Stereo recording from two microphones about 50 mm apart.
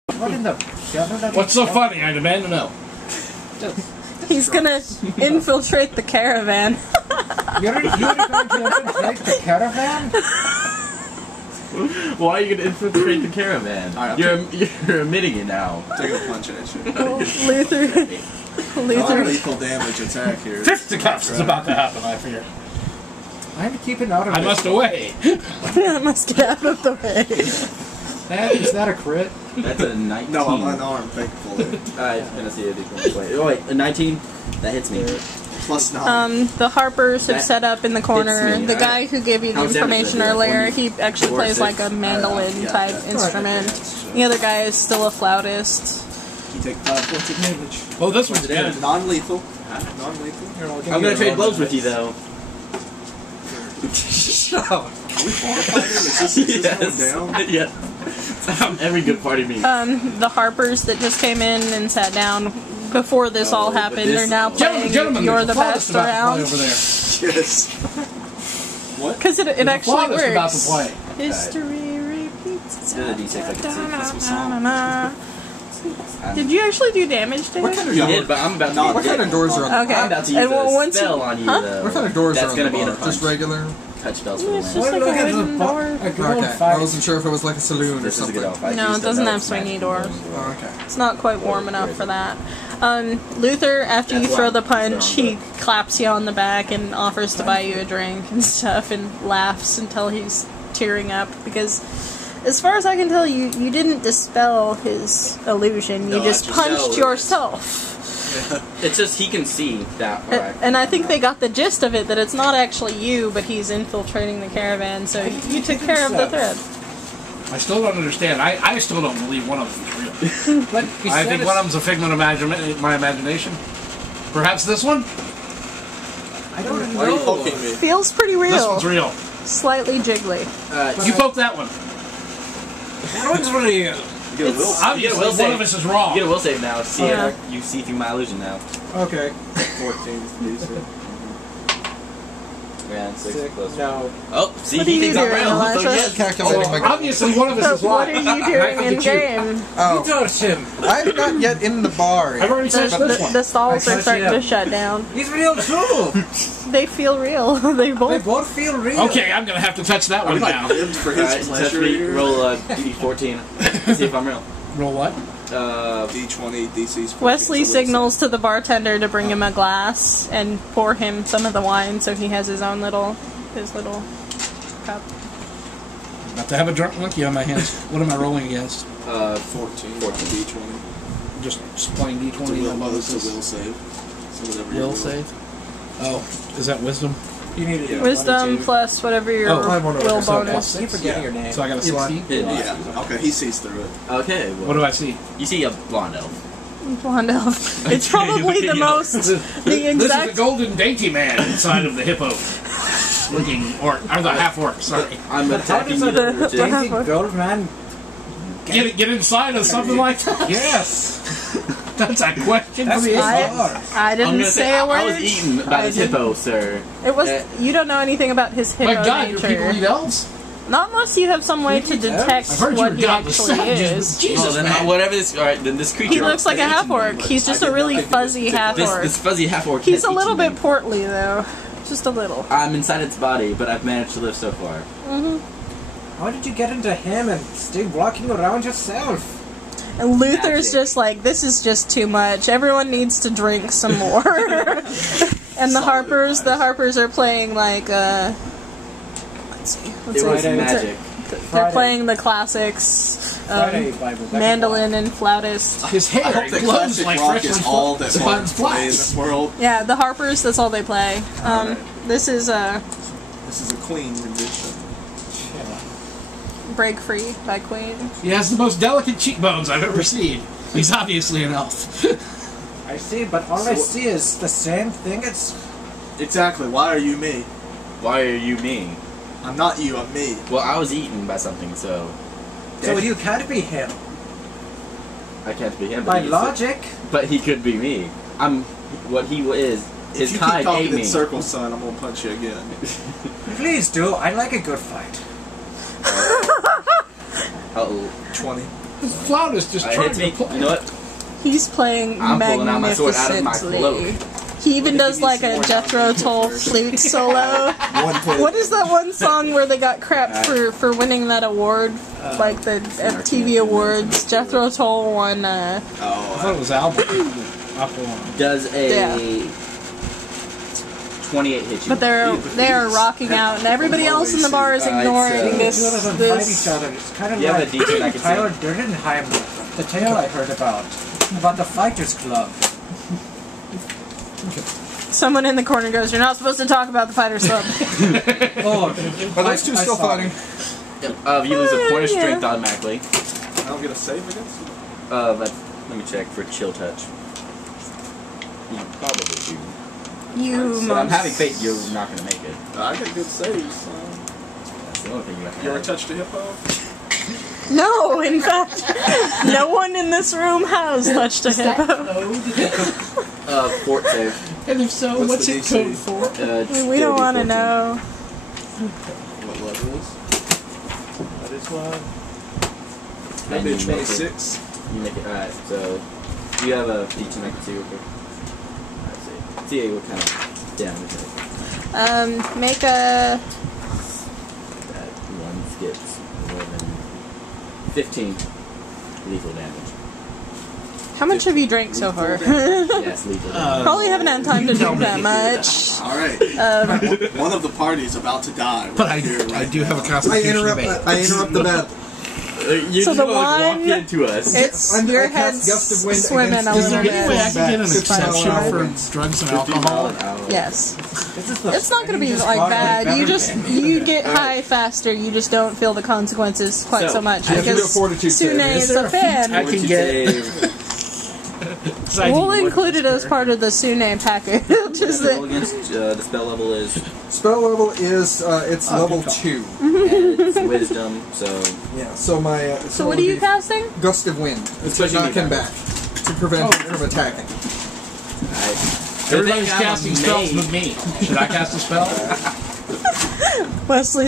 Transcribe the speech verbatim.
What's so funny? I demand to know. He's gonna infiltrate the caravan. You're going to infiltrate the caravan? Why are you going to infiltrate the caravan? Right, you're, you're admitting it now. Take a punch at it. Oh, Luther. Luther. Lethal damage attack here. Fisticuffs is about to happen, I fear. I'm keeping out of it. I must away. I must get out of the way. That, is that a crit? That's a nineteen. No, I'm unarmed, thankfully. Alright, I'm gonna see if these ones. Oh, wait, a nineteen? That hits me. Plus nine. Um, the Harpers have that set up in the corner. The guy right. who gave you the How's information earlier, he actually plays like a mandolin uh, yeah, type yeah, instrument. Right. The other guy is still a flautist. You take five points of damage. Oh, this one's good. Non-lethal. Non-lethal. I'm gonna trade blows with you, though. Shut up. Are we fortified? Is this, is this yes. going down? Yeah. Um, every good party meeting. Um, the Harpers that just came in and sat down before this oh, all happened, this, they're now playing gentlemen, You're the Best around. Over there. Yes. What? Because it, it actually works. About to play. History okay. repeats itself. D six, I can see. Did you actually do damage to it? You did, but I'm about to. No, what kind of doors are on? Okay. I'm about to use a spell you, on you. Huh? Though. What kind of doors That's are on the bar? Just regular. Touch spells for yeah, it's just like a wooden door. Okay, I wasn't sure if it was like a saloon this or something. No, it doesn't have swingy doors. Oh, okay. It's not quite warm enough for that. Um, Luther, after That's you throw the punch, he claps you on the back and offers to buy you a drink and stuff and laughs until he's tearing up because, as far as I can tell, you, you didn't dispel his illusion. You no, just punched yourself. Yeah. It's just he can see that far. And, and I think they got the gist of it, that it's not actually you, but he's infiltrating the caravan, so you took care of the thread. I still don't understand. I, I still don't believe one of them is real. But I think one of them's a figment of imagine my imagination. Perhaps this one? I don't know. Why are you poking me? Feels pretty real. This one's real. Slightly jiggly. Uh, you poke that one. That one's real. You get a will, I'm, you get a will one save. Of us is wrong. You get a will save now. See, yeah. You see through my illusion now. Okay. fourteen. Yeah, six. six. Close. No. Oh, see, what he thinks I'm real. So, yes. Calculating oh, my obviously, one of us is wrong. What are you doing in game? Oh. You touched him. I'm not yet in the bar. I've already touched this one. The stalls are starting to shut down. He's real too. They feel real. They both. They both feel real. Okay, I'm gonna have to touch that one now. For his pleasure. Roll a D fourteen. See if I'm real. Roll what? Uh, D twenty, D C's Wesley signals to the bartender to bring him a glass and pour him some of the wine, so he has his own little, his little cup. I'm about to have a drunk monkey on my hands. What am I rolling against? Uh, fourteen. fourteen. D twenty. Just, just playing D twenty. It's a will, it's a will save. So will save? Oh, is that wisdom? You need yeah, wisdom plus whatever your oh, will so bonus. Keep forgetting your name. So I got a slot. Yeah. yeah. Okay, he sees through it. Okay. Well, what do I see? You see a blonde elf. Blonde elf. It's probably the most. The exact. This is the golden dainty man inside of the hippo. Looking orc, or the half orc. Sorry. I'm attacking you. The dainty gold man. Get get inside of something like that. Yes. That's a question That's for me. I, I didn't say, say a word. I was eaten by this hippo, sir. It was. Uh, you don't know anything about his hippo My God, nature. Do people eat elves? Not unless you have some way to detect what he actually is. Jesus, oh, then man. Whatever this. All right, then this creature. He looks like a half orc. He's just a really fuzzy half orc. This fuzzy half orc. He's a little bit portly, though. Just a little. I'm inside its body, but I've managed to live so far. Mm-hmm. How did you get into him and stay walking around yourself? And Luther's just like, this is just too much. Everyone needs to drink some more. And the Harpers, the Harpers are playing like, uh, let's see, let's it see. Magic. They're Friday. playing the classics, um, mandolin and flautist. His hair I hope the classic like rock is all that Harpers play in this world. Yeah, the Harpers, that's all they play. Um, right. This is a... This is a Queen rendition. Break Free by Queen. He has the most delicate cheekbones I've ever seen. He's obviously an elf. I see, but all so, I see is the same thing. It's exactly. Why are you me? Why are you me? I'm not you. I'm me. Well, I was eaten by something, so. So you can't be him. I can't be him. But by logic. A, but he could be me. I'm what he is. His if you kind keep talking ate in me. Circle, son, I'm gonna punch you again. Please do. I like a good fight. Uh-oh. twenty. His flautist just trying to play. You know what? He's playing I'm magnificently. He even does like a Jethro Tull flute solo. What is that one song where they got crap for, for winning that award? Uh, like the M T V Awards. Jethro Tull won. Uh, oh, I thought it was album. Does a yeah. twenty-eight hit you. But they're they are rocking out, and everybody else in the bar is ignoring this. this. It's kind of like Tyler Durdenheim, the tale I heard about about the Fighters Club. Someone in the corner goes, "You're not supposed to talk about the Fighters Club." Oh, are those two still fighting? Yep. Uh, you lose a point of strength yeah. automatically. I don't get a save against them? Uh, let, let me check for chill touch. You probably do. You so I'm having faith you're not going to make it. Uh, I got good saves, so. That's the only thing you have to You ever touched a hippo? No, in fact, no one in this room has touched a hippo. uh, fort save. And if so, what's, what's it code for? Uh, we don't want to know. What level is? That is one. That'd be twenty-six. You make it, alright, so you have a D two make two real quick. See what kind of damage it. Um, make a... That one gets eleven, fifteen lethal damage. How much have you drank so far? Yes, lethal damage. Probably haven't had time to drink that much. Alright. Um, one of the parties about to die. Right but I, here, right I do now. have a constitution I interrupt, I, I interrupt the battle. You so the one, walk into us. It's your head's swimming a little bit. Is there any way I can get an exception for drugs and alcohol? Yes. It's not going to be like bad. You just you get high faster. You just don't feel the consequences quite so, so much because Sune is a fan. I can get. We'll include it as part of the Sune package. Just that against, uh, the spell level is spell level is uh, it's oh, level two. And it's wisdom, so yeah. So my uh, so, so what are you casting? Gust of wind. It's to knock him back to prevent oh, him from attacking. Right. Everybody's casting spells with me. Should I cast a spell? Wesley.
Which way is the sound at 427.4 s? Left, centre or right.
Left.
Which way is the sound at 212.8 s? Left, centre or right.
Right.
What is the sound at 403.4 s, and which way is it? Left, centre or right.
Speech, right.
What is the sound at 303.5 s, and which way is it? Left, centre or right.
Speech, right.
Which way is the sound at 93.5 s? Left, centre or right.
Left.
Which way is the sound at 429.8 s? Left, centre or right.
Right.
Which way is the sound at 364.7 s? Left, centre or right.
Centre.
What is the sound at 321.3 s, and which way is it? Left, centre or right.
Speech, centre.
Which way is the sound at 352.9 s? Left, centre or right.
Centre.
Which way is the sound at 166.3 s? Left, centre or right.
Centre.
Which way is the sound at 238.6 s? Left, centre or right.
Left.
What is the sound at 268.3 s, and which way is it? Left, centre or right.
A man's voice, centre.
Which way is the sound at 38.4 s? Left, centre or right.
Right.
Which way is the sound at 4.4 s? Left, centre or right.
Right.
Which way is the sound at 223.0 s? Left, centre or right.
Centre.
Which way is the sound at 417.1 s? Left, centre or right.
Right.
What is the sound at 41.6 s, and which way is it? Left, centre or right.
Speech, right.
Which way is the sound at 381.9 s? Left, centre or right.
Right.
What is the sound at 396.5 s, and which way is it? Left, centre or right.
Speech, right.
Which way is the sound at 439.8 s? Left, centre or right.
Centre.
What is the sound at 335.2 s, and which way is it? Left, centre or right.
Speech, right.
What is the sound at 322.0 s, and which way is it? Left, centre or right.
Speech, right.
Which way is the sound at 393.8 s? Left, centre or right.
Right.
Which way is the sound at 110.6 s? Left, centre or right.
Left.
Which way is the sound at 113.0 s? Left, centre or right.
Centre.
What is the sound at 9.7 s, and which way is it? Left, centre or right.
Speech, right.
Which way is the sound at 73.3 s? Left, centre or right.
Right.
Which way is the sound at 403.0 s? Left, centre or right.
Right.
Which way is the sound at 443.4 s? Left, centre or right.
Right.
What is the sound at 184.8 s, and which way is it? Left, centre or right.
Speech, right.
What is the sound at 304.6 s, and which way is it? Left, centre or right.
Speech, right.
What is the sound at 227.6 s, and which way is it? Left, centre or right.
A woman's voice, left.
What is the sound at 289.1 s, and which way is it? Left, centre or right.
Speech, centre.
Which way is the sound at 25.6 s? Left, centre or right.
Right.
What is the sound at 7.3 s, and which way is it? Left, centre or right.
Speech, right.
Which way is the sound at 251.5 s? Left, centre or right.
Right.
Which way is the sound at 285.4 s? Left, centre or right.
Centre.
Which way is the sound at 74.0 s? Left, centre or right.
Centre.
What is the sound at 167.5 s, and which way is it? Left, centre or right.
A woman's voice, right.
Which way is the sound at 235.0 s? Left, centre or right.
Right.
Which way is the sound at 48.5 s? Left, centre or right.
Centre.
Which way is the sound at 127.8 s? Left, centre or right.
Right.